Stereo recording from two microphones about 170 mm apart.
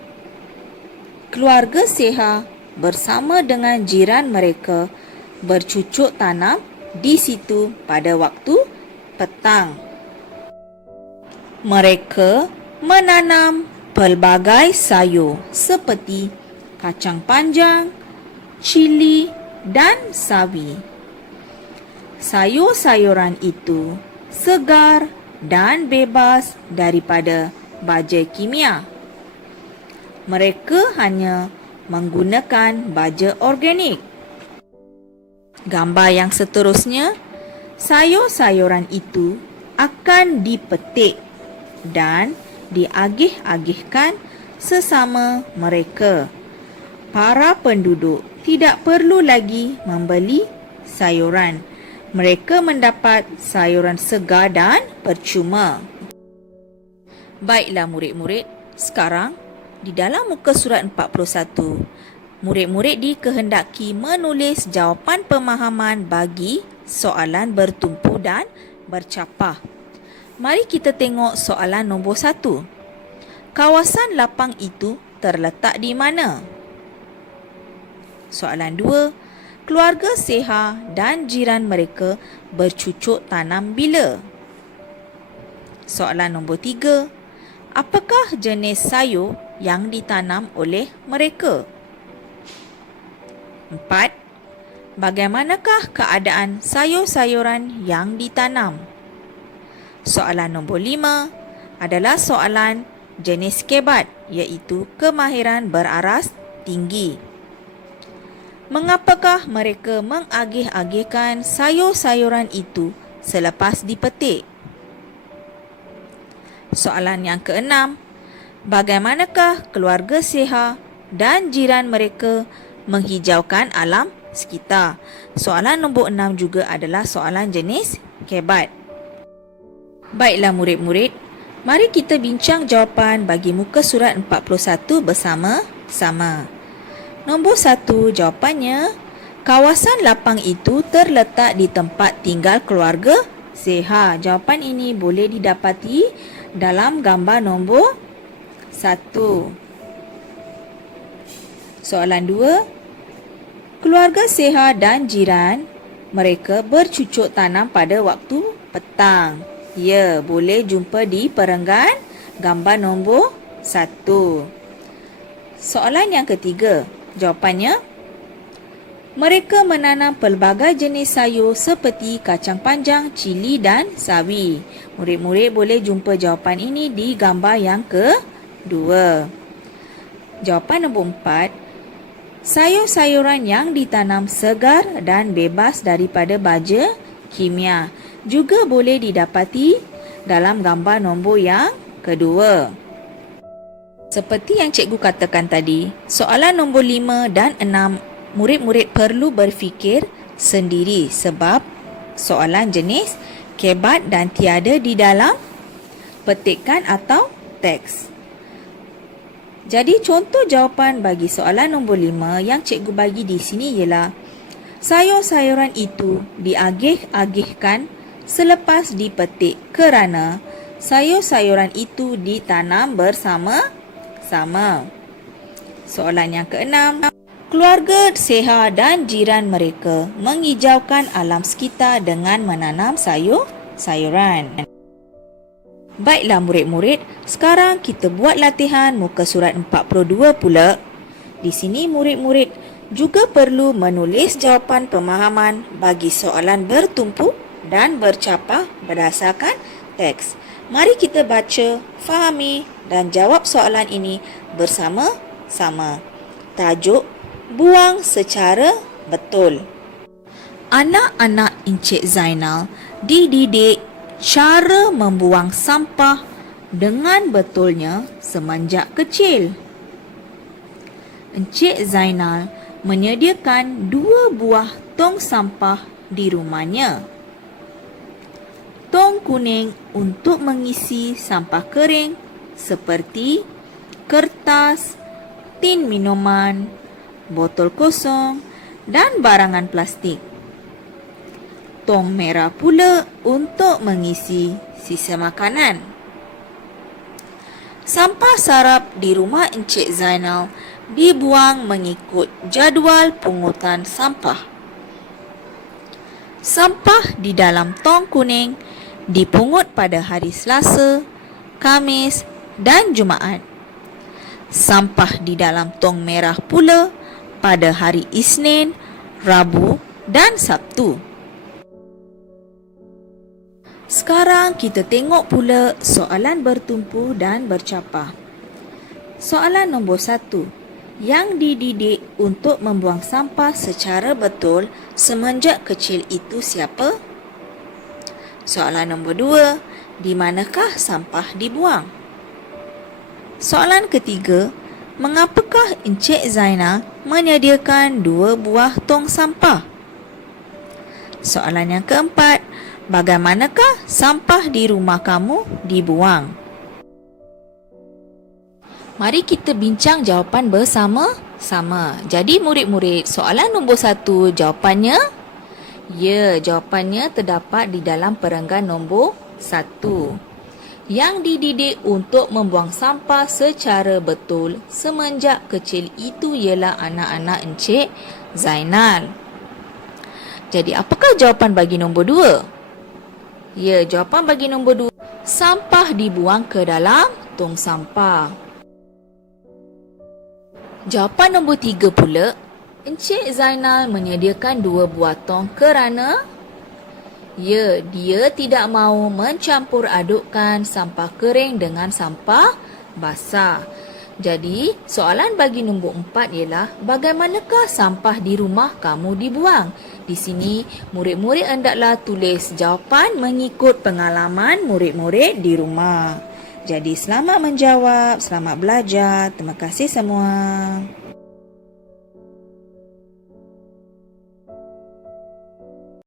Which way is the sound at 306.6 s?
80° left.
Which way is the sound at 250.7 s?
55° left (ahead or behind).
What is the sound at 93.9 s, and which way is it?
Speech, 80° left.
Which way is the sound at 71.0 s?
75° left (ahead or behind).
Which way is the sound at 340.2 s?
80° left.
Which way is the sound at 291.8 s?
85° left.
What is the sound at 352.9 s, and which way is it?
A woman's voice, 90° left.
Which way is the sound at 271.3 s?
75° left (ahead or behind).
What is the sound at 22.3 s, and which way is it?
A woman's voice, 80° left.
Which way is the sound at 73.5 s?
65° left (ahead or behind).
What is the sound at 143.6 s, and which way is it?
A woman's voice, 85° left.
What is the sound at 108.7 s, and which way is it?
A woman's voice, 70° left (ahead or behind).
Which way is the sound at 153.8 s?
55° left (ahead or behind).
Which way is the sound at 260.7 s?
80° left.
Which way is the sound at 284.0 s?
80° left.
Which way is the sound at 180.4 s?
60° left (ahead or behind).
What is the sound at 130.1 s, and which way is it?
A woman's voice, 75° left (ahead or behind).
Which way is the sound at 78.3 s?
65° left (ahead or behind).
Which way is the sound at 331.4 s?
65° left (ahead or behind).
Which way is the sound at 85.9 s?
70° left (ahead or behind).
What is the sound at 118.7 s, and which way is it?
A woman's voice, 80° left.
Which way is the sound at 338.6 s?
80° left.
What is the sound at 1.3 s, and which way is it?
A woman's voice, 60° left (ahead or behind).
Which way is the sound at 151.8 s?
60° left (ahead or behind).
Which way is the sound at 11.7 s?
65° left (ahead or behind).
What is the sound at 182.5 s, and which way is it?
A woman's voice, 60° left (ahead or behind).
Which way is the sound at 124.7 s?
90° left.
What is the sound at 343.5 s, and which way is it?
A woman's voice, 75° left (ahead or behind).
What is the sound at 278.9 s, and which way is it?
A woman's voice, 75° left (ahead or behind).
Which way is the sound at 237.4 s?
60° left (ahead or behind).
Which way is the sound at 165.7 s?
60° left (ahead or behind).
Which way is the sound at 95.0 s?
75° left (ahead or behind).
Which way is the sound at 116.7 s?
80° left.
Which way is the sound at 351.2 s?
80° left.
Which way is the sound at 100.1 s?
75° left (ahead or behind).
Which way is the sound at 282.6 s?
90° left.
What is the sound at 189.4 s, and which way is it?
A woman's voice, 70° left (ahead or behind).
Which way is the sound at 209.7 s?
55° left (ahead or behind).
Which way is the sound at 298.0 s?
75° left (ahead or behind).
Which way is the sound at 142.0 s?
70° left (ahead or behind).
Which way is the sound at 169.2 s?
60° left (ahead or behind).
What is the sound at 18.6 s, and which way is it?
A woman's voice, 80° left.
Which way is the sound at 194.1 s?
65° left (ahead or behind).